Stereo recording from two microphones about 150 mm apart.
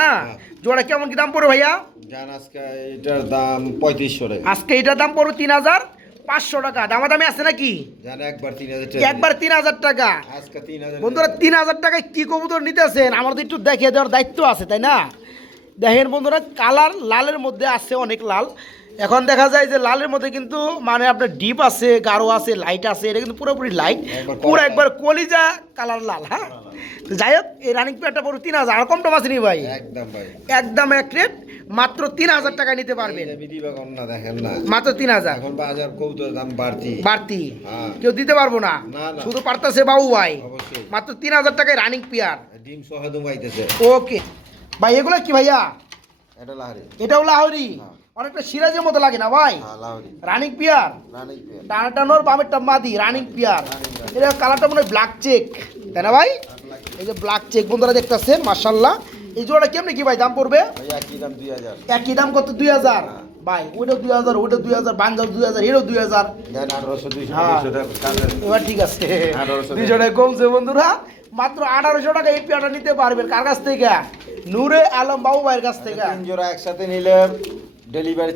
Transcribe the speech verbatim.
জোড়া কেমন কি দাম পড়বে ভাইয়া? জান আজকে এটার দাম পঁয়ত্রিশশো টাকা। আজকে এটার দাম পড়বে তিন হাজার পাঁচশো টাকা। দামাদামি আছে নাকি? একবার তিন হাজার টাকা। একবার তিন হাজার টাকা আজকে তিন হাজার। বন্ধুরা তিন হাজার টাকায় কি কবুতর নিতেছেন আমার তো একটু দেখিয়ে দেওয়ার দায়িত্ব আছে তাই না? দেখেন বন্ধুরা কালার লালের মধ্যে আছে অনেক লাল। এখন দেখা যায় যে লালের মধ্যে কিন্তু মানে আপনার ডিপ আছে, গাঢ় আছে, লাইট আছে। এটা কিন্তু পুরোপুরি লাইট, পুরো একবার কলিজা কালার লাল। হ্যাঁ যাই হোক এই রানিং পেয়ারটা পুরো তিন হাজার। আর কম টম আছে নি ভাই? একদম ভাই একদম এক রেট মাত্র তিন হাজার টাকা নিতে পারবেন। মাত্র তিন হাজার। এখন বাজার কবুতরের দাম বাড়তি বাড়তি কেউ দিতে পারবো না, শুধু পারতেছে বাবু ভাই। মাত্র তিন হাজার টাকায় রানিং পেয়ার ডিম সহ দুমাইতেছে। ওকে ভাই এগুলো কি ভাইয়া? এটা লাহরি। এটাও লাহরি, অনেকটা সিরাজের মতো লাগে না ভাই? রানিং পিয়ার, ডানাটা নর বামেরটা মাদি, রানিং পিয়ার। এটা কালারটা মনে হয় ব্ল্যাক চেক তাই না ভাই? এই যে ব্ল্যাক চেক বন্ধুরা দেখতেছেন মাশাআল্লাহ। এই জোড়াটা কেমনি কি ভাই দাম পড়বে? একই দাম দুই হাজার। একই দাম কত? দুই হাজার ভাই। ওইটা দুই হাজার, ওইটা দুই হাজার, বাঙ্গাল দুই হাজার, এরও দুই হাজার। এবার ঠিক আছে দুইশো টাকা কমছে বন্ধুরা। মাত্র আঠারোশো টাকা এই পেয়ারটা নিতে পারবেন। কার কাছ থেকে? নূরে আলম বাবু ভাইয়ের কাছ থেকে। তিন জোড়া একসাথে নিলে ডেলিভারি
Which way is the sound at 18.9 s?
Centre (ahead or behind).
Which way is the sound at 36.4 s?
85° left.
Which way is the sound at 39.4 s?
10° left (ahead or behind).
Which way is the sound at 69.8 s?
10° right (ahead or behind).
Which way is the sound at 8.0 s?
90° left.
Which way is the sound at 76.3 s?
15° left (ahead or behind).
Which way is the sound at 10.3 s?
90° left.